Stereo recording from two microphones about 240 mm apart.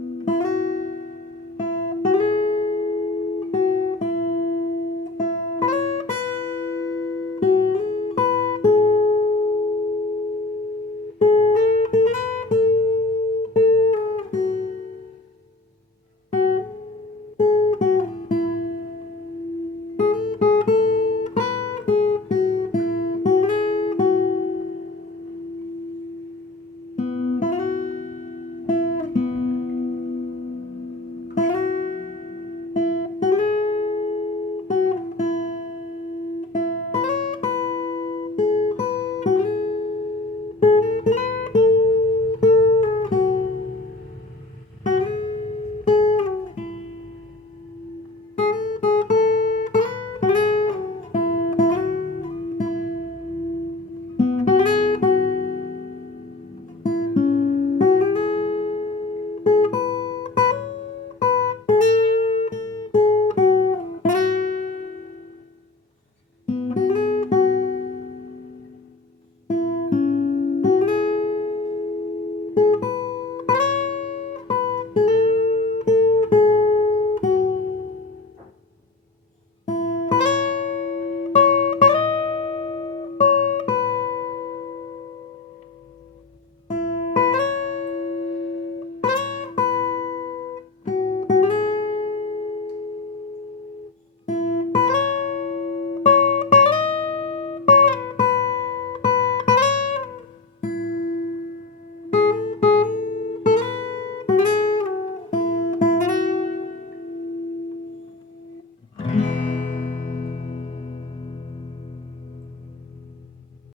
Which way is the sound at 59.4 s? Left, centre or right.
Left.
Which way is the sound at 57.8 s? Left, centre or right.
Left.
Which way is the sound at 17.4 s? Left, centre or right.
Centre.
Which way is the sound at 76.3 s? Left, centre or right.
Left.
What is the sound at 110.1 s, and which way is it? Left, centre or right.
Music, left.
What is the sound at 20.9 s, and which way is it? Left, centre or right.
Guitar, centre.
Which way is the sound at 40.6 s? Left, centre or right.
Left.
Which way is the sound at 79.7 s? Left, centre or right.
Left.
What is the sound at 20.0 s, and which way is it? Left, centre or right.
Guitar, left.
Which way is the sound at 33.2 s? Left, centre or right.
Left.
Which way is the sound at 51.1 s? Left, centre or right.
Left.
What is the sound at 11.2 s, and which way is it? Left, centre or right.
Music, left.